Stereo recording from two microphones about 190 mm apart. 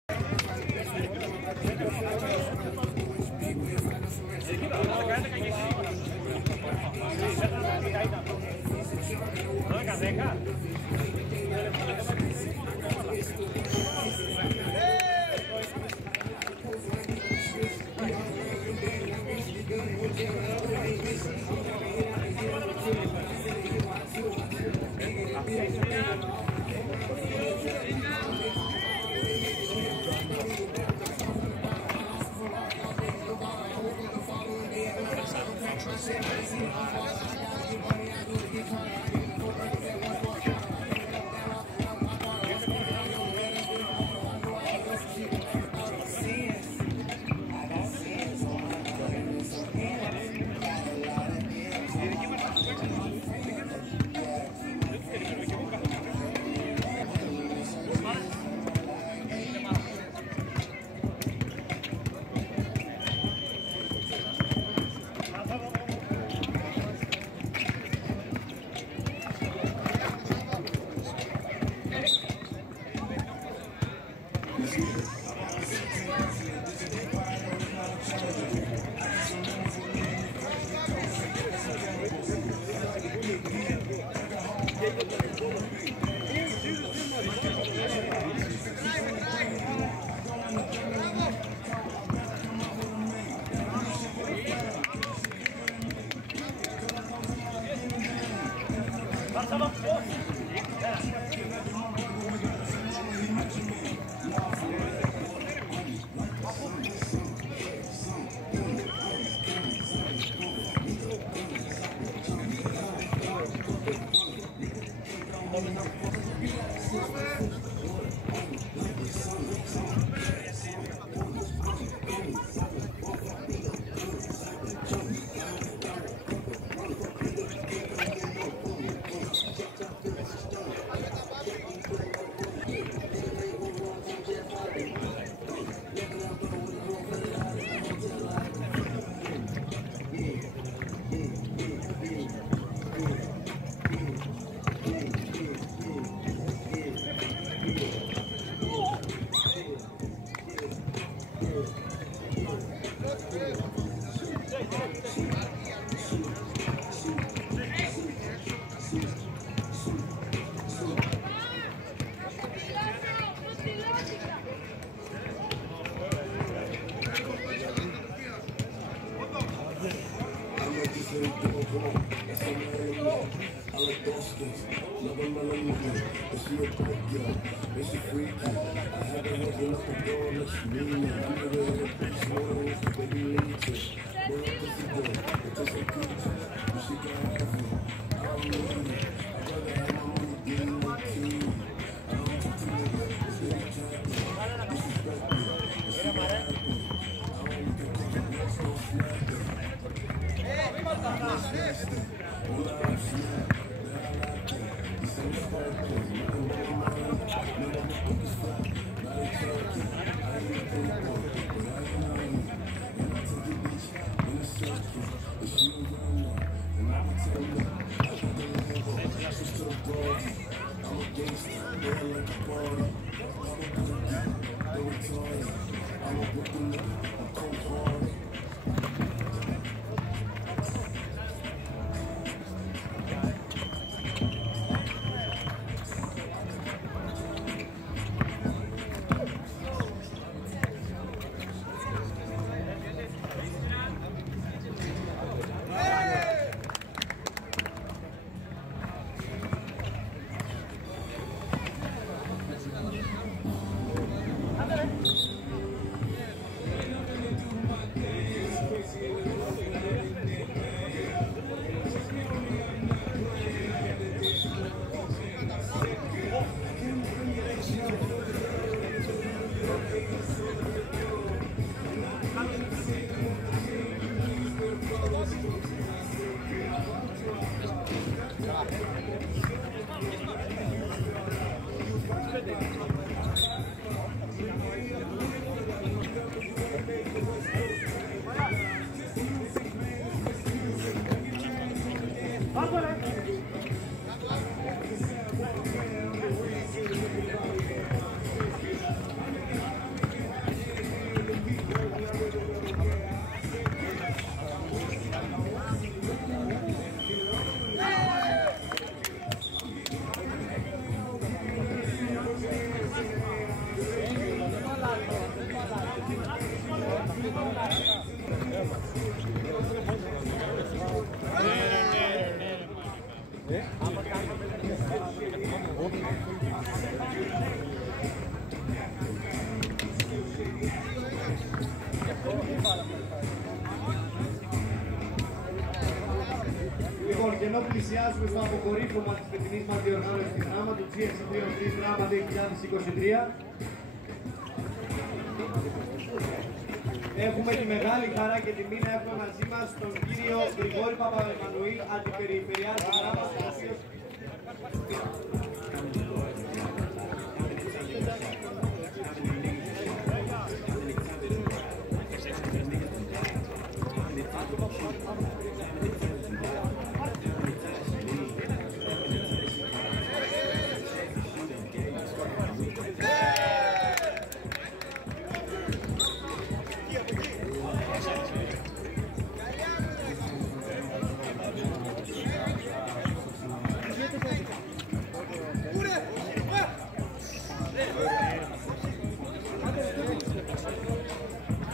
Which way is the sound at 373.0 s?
70° right (ahead or behind).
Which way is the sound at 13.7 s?
50° right (ahead or behind).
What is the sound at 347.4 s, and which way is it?
Speech, 35° left (ahead or behind).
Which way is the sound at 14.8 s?
65° right (ahead or behind).